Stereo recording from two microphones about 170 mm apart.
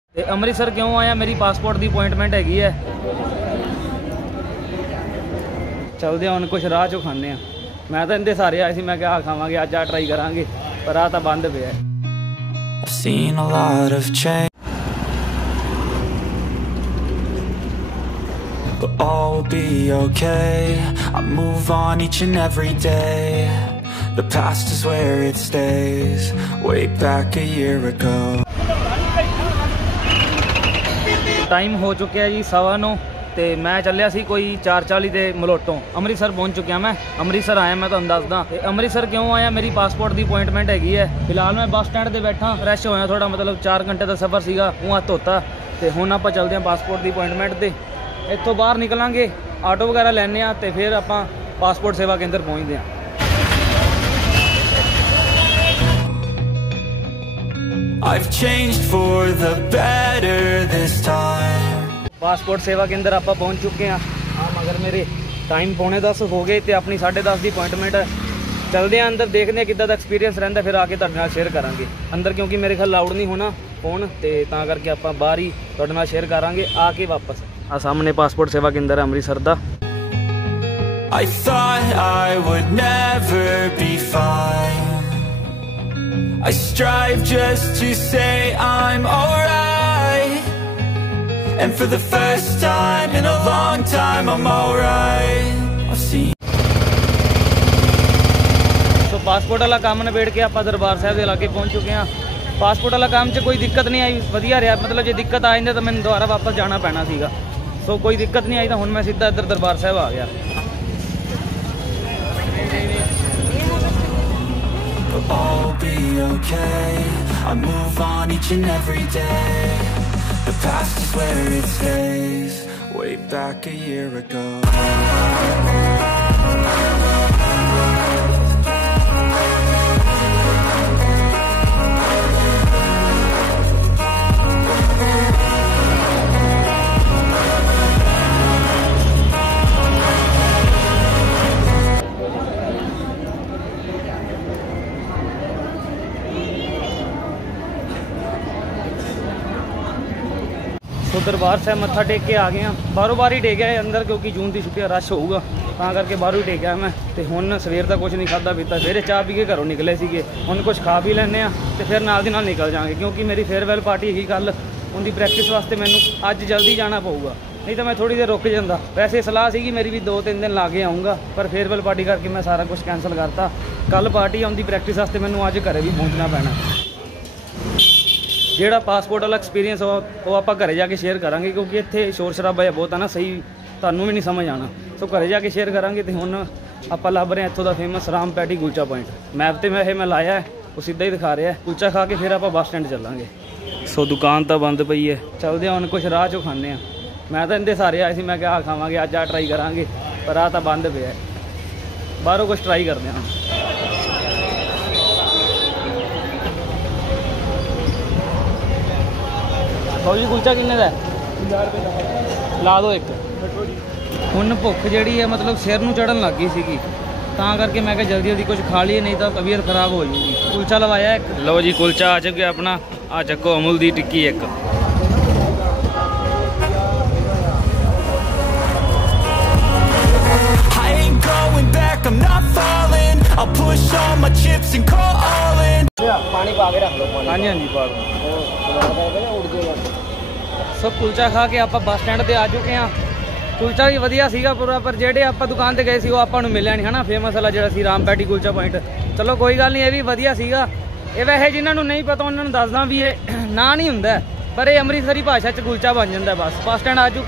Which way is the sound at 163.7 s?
10° right (ahead or behind).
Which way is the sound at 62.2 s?
15° right (ahead or behind).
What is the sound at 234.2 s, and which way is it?
Music, centre (ahead or behind).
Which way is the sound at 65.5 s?
15° right (ahead or behind).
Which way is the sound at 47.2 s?
15° right (ahead or behind).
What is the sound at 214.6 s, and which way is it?
Speech, 10° right (ahead or behind).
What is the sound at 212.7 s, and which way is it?
Speech, 35° right (ahead or behind).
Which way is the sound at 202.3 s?
10° right (ahead or behind).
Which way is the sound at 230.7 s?
Centre (ahead or behind).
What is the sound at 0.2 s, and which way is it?
Speech, 20° right (ahead or behind).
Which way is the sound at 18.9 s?
Centre (ahead or behind).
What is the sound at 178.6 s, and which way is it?
A man's voice, 5° right (ahead or behind).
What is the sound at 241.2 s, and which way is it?
A man's voice, 5° right (ahead or behind).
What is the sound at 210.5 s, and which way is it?
Speech, 30° right (ahead or behind).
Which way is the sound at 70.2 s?
10° right (ahead or behind).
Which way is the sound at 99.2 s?
5° right (ahead or behind).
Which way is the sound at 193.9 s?
5° right (ahead or behind).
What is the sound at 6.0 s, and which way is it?
Speech, 5° right (ahead or behind).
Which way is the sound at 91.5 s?
Centre (ahead or behind).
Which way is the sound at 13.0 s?
Centre (ahead or behind).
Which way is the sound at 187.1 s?
10° right (ahead or behind).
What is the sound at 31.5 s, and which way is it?
Speech, 15° right (ahead or behind).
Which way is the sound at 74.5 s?
15° right (ahead or behind).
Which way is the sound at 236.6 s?
15° left (ahead or behind).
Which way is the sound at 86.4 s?
Centre (ahead or behind).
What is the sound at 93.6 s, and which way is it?
Music, centre (ahead or behind).